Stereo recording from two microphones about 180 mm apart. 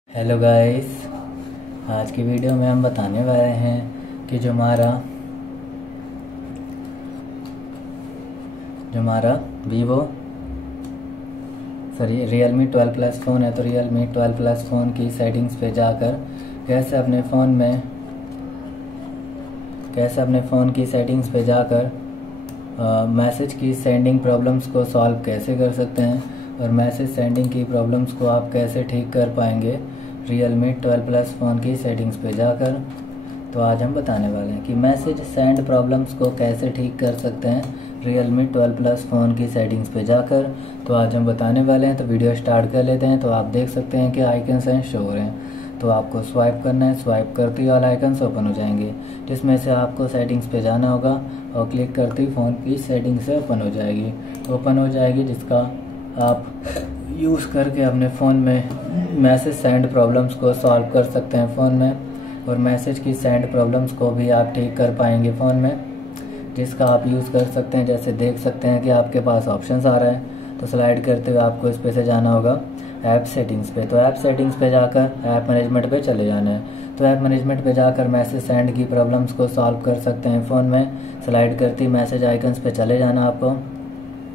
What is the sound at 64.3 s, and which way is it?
Speech, 45° left (ahead or behind).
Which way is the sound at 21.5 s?
35° left (ahead or behind).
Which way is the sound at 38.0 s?
35° left (ahead or behind).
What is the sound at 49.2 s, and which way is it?
Speech, 40° left (ahead or behind).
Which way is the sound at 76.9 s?
45° left (ahead or behind).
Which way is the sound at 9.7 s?
30° left (ahead or behind).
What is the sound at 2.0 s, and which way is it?
Speech, 45° left (ahead or behind).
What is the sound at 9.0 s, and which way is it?
Speech, 50° left (ahead or behind).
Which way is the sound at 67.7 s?
35° left (ahead or behind).